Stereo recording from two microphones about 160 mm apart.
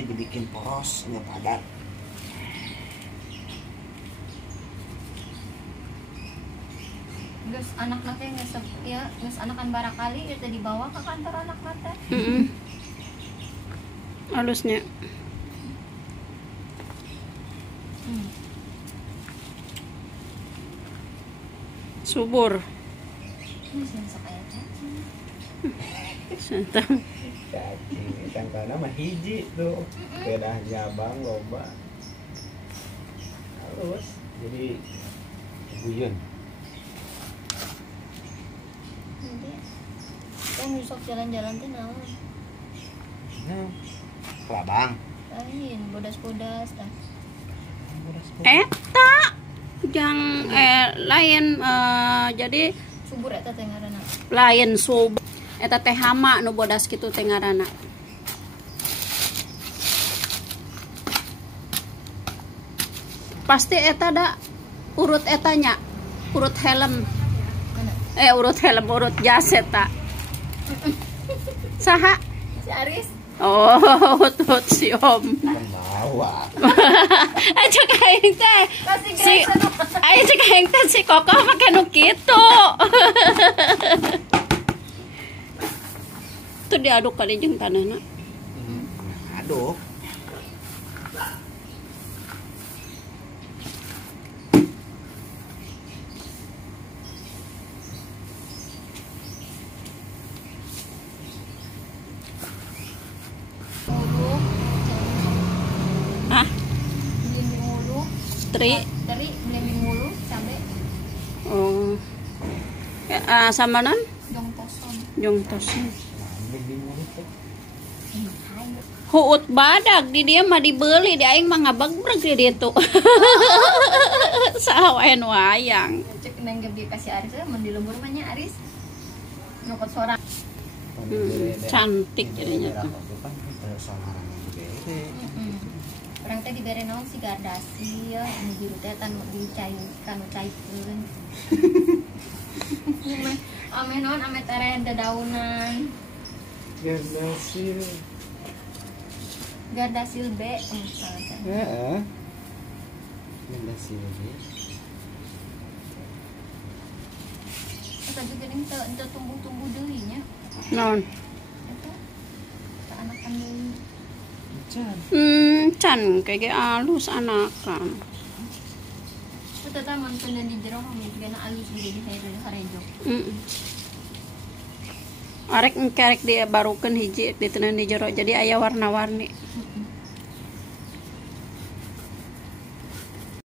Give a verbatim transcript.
dibikin poros, nggak padat. Gus anak nate nges ya nges anakan barakali itu dibawa ke kantor anak nate. Mm-hmm. Halusnya. Hmm. Subur. Ini sensak kayak cacing. Sentak. Cacing, kan karena mah hiji tuh. Bedanya bang loba. Halus, jadi buyun. Yang besok jalan-jalan tuh naon? Nah, kelabang. Lain, bodas-bodas tah. Eta, jang eh lain eh, jadi subur eta teh ngaranna. Lain sub, eta teh hama nu bodas kitu teh ngaranna. Pasti eta da urut etanya, urut helm. Eh urut helm, urut jas eta. Saha? Si Aris. Oh, tut si Om. Bawa. Aja kaing teh. Si aja kaing teh si Koko make nu kitu. Tuh diaduk kali jeung tanahna. Aduk. Teri, teri, belimbing mulu, cabe. Oh, ya, uh, sama non? Jongtoson. Jongtoson. Huut badak di dia mah dibeli, di aing mah ngabegreg di dia tuh. Sawaen wayang. Cek neng gebi kasih Aris, mun di lembur mah nya Aris. Nyokot sorang. Hmm, cantik jadinya tuh. Orang teh dibere naon si gardasi ya, anu biru teh tan dicairkan cairkeun. Ame naon ame teren dedaunan. Gardasil. Gardasil B misalnya. Heeh. Gardasil B. Eta juga ning teu teu tumbuh-tumbuh deui nya. Naon? Eta anakan deui. Hmm, can kayak alus anakan. Itu taman pendan di jero kami juga alus di di harejo. Heeh. Arek engkerek dia barukeun hiji di tenan di jero jadi aya warna-warni.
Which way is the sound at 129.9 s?
20° right (ahead or behind).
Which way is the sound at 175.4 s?
15° left (ahead or behind).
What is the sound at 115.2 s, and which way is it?
Speech, 20° left (ahead or behind).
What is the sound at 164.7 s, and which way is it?
A woman's voice, 20° left (ahead or behind).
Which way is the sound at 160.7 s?
15° left (ahead or behind).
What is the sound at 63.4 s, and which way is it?
A woman's voice, 15° left (ahead or behind).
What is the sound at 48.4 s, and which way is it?
A woman's voice, 10° left (ahead or behind).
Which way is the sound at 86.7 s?
45° left (ahead or behind).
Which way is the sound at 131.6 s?
35° left (ahead or behind).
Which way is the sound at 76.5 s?
25° left (ahead or behind).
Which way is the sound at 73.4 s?
20° left (ahead or behind).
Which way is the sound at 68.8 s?
15° left (ahead or behind).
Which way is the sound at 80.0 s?
45° left (ahead or behind).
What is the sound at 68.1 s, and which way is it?
Speech, 20° left (ahead or behind).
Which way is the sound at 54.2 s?
25° left (ahead or behind).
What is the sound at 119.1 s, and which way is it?
A woman's voice, 30° left (ahead or behind).